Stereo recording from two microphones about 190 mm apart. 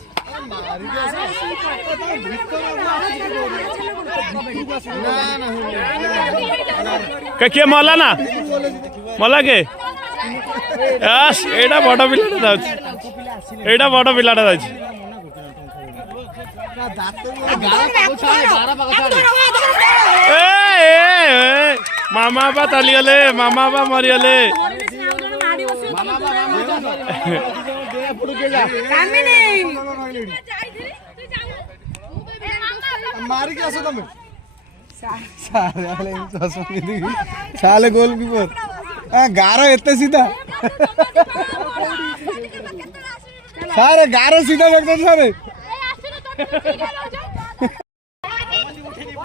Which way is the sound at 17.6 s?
55° left (ahead or behind).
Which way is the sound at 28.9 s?
65° right (ahead or behind).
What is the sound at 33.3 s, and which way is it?
A man's voice, 50° right (ahead or behind).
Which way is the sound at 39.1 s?
45° right (ahead or behind).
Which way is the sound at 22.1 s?
Centre (ahead or behind).